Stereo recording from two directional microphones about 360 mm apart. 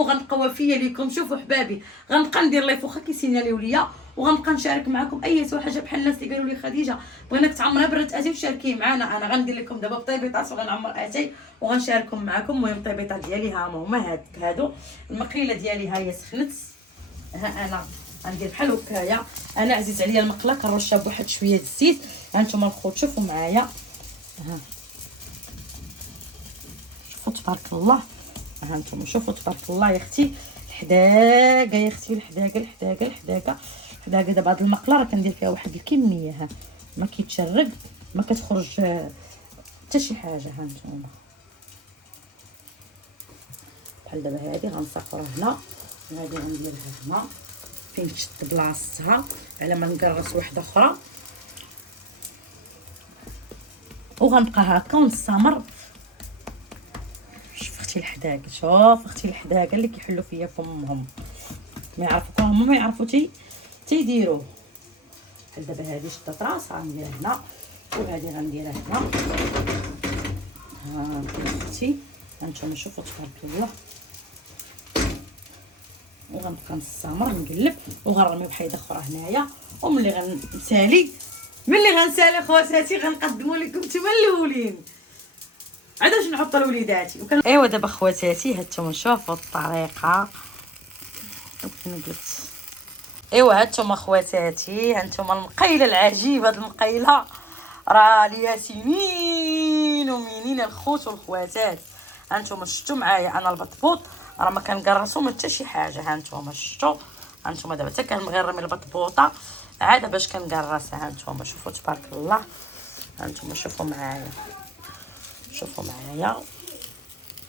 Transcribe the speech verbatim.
غنبقاو وفيه ليكم. شوفوا حبابي غنبقى ندير لايف واخا كيسيناليو ليا وغنبقى نشارك معكم اي حاجه بحال الناس اللي قالوا لي خديجه بغيناك تعمرها برة اتاي وشاركي معنا. انا غندير لكم دابا بطيبيطات وغنعمر اتاي وغنشارككم معكم. المهم الطيبيطات ديالي ها هما هاد هادو. المقيله ديالي ها هي سخنت. ها انا غندير بحال هكايا. انا عزيز عليا المقله كنرشها بواحد شويه د الزيت. ها نتوما الخوت شوفوا معايا ها شوفوا تبارك الله. ها نتوما شوفوا تبارك الله يا اختي الحداقه يا اختي الحداقه الحداقه الحداقه الحداقه. دابا هاد المقله راه كندير فيها واحد الكميه ها ما كيتشرق ما كتخرج حتى شي حاجه. ها نتوما بحال دابا هادي غنسقروها هنا وهادي غنديرها هنا فين تشد بلاصتها على ما نكرس واحده اخرى وغنبقى هكا ونستمر. شوف اختي الحداقه شوف اختي الحداقه اللي كيحلوا فيا فمهم ما يعرفوكم هما ما يعرفوا تي تيديروه. بحال دابا هادي شدت راسها غنديرها هنا وهادي غنديرها هنا. ها اختي هانتوما شوفوا تبارك الله. وغنبقى نستمر نقلب وغنرمي بحيده اخرى هنايا. وملي غنسالي ملي غنسالي خواتاتي غنقدموا لكم نتوما الاولين عاد باش نحط لوليداتي وكان ايوا. دابا خواتاتي هانتوما شوفوا الطريقه قلبت. ايوا هانتوما خواتاتي هانتوما المقيله العجيبه. هاد المقيله راه ليها سنين ومنين الخوت والخواتات. هانتوما شفتوا معايا انا البطبوط راه ما كنقرصو من حتى شي حاجه. هانتوما شفتوا هانتوما دابا حتى كنغير من البطبوطه عاد باش كنقرصها. هانتوما شوفوا تبارك الله. هانتوما شوفوا معايا شوفوا معايا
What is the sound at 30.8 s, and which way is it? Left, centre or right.
Speech, centre.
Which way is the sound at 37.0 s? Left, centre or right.
Centre.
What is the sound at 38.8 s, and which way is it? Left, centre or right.
Speech, centre.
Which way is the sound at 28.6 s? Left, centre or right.
Centre.